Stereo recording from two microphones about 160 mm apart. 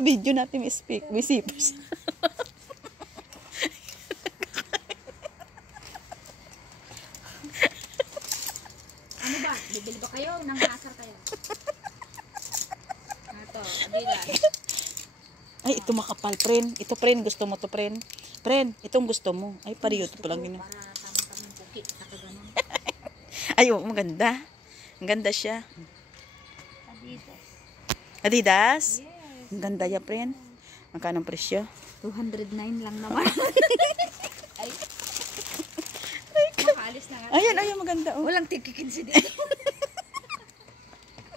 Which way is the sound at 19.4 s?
35° right (ahead or behind).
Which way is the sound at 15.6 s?
35° right (ahead or behind).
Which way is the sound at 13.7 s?
35° right (ahead or behind).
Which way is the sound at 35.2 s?
10° right (ahead or behind).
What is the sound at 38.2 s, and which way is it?
Speech, 75° right (ahead or behind).